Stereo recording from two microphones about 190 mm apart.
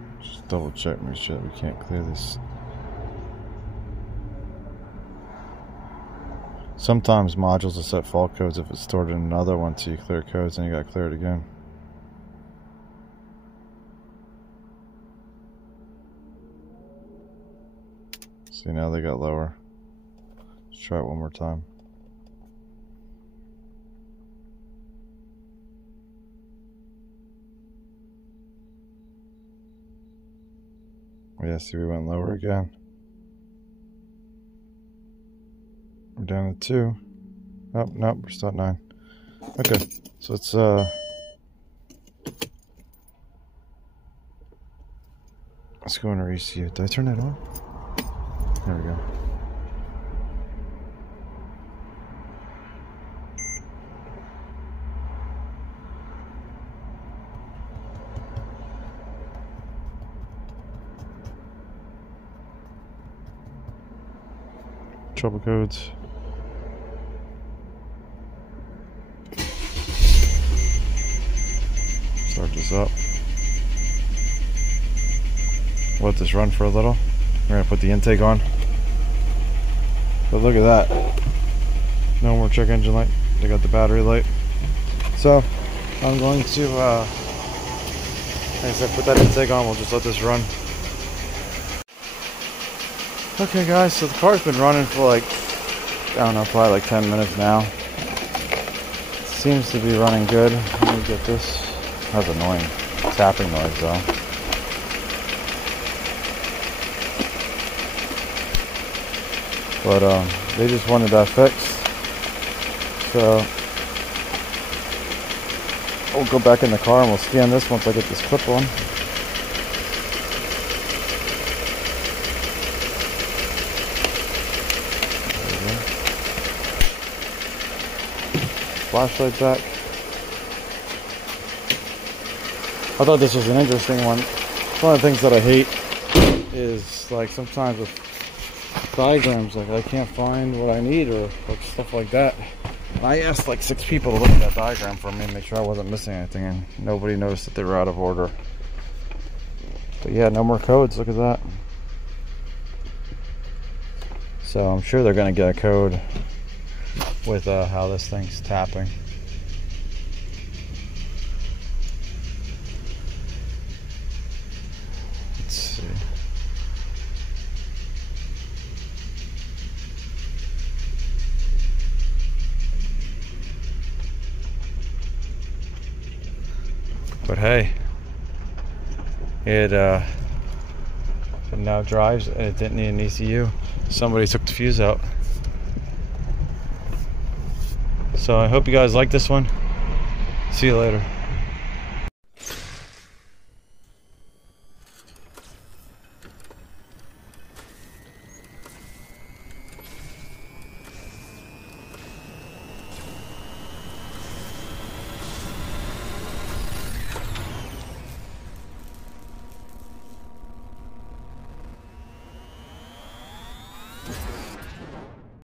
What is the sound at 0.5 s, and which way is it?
Speech, 30° right (ahead or behind).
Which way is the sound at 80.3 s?
35° left (ahead or behind).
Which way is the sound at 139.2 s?
30° left (ahead or behind).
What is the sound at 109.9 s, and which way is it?
Speech, 5° left (ahead or behind).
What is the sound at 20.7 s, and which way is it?
Speech, 25° right (ahead or behind).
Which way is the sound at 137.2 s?
10° right (ahead or behind).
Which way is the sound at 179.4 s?
10° right (ahead or behind).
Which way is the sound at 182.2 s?
20° right (ahead or behind).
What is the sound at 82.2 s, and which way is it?
Speech, 15° left (ahead or behind).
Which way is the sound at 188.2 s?
10° right (ahead or behind).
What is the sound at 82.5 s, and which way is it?
Speech, centre (ahead or behind).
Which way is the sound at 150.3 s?
20° left (ahead or behind).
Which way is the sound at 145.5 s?
15° right (ahead or behind).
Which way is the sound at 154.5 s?
35° left (ahead or behind).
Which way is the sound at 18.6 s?
25° right (ahead or behind).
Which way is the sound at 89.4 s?
10° left (ahead or behind).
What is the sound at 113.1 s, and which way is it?
Speech, 15° left (ahead or behind).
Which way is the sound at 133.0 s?
25° right (ahead or behind).